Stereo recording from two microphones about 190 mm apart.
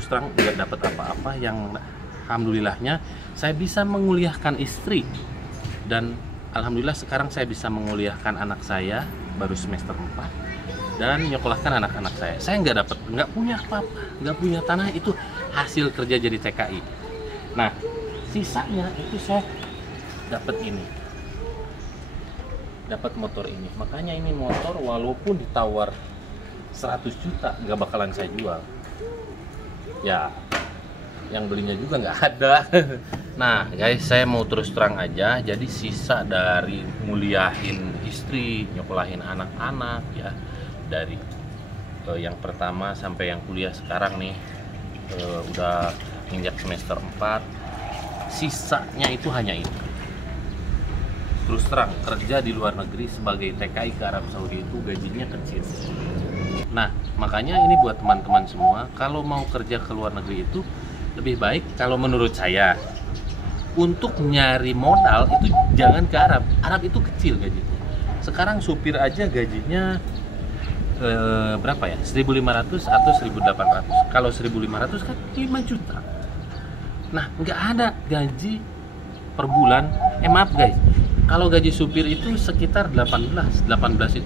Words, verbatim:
terang nggak dapat apa-apa, yang alhamdulillahnya saya bisa menguliahkan istri, dan alhamdulillah sekarang saya bisa menguliahkan anak saya baru semester empat dan nyekolahkan anak-anak saya. Saya nggak dapat, nggak punya apa-apa, nggak punya tanah, itu hasil kerja jadi T K I. Nah, sisanya itu saya dapat ini, dapat motor ini. Makanya ini motor walaupun ditawar seratus juta nggak bakalan saya jual. Ya, yang belinya juga nggak ada. Nah guys, saya mau terus terang aja, jadi sisa dari nguliahin istri, nyokolahin anak-anak ya, dari eh, yang pertama sampai yang kuliah sekarang nih eh, udah nginjak semester empat, sisanya itu hanya itu. Terus terang, kerja di luar negeri sebagai T K I ke Arab Saudi itu gajinya kecil. Nah, makanya ini buat teman-teman semua, kalau mau kerja ke luar negeri itu lebih baik, kalau menurut saya, untuk nyari modal itu jangan ke Arab. Arab itu kecil gajinya. Sekarang supir aja gajinya eh, berapa ya? seribu lima ratus atau seribu delapan ratus. Kalau seribu lima ratus kan lima juta. Nah, nggak ada gaji per bulan. Eh maaf guys, kalau gaji supir itu sekitar delapan belas. delapan belas itu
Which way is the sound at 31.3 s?
20° right (ahead or behind).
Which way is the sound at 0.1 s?
5° right (ahead or behind).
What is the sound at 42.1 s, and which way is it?
Speech, centre (ahead or behind).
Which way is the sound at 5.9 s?
5° right (ahead or behind).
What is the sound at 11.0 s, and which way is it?
Speech, 5° right (ahead or behind).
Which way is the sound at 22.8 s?
15° right (ahead or behind).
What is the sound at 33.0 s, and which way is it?
Speech, 5° left (ahead or behind).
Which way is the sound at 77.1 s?
5° left (ahead or behind).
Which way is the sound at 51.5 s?
5° left (ahead or behind).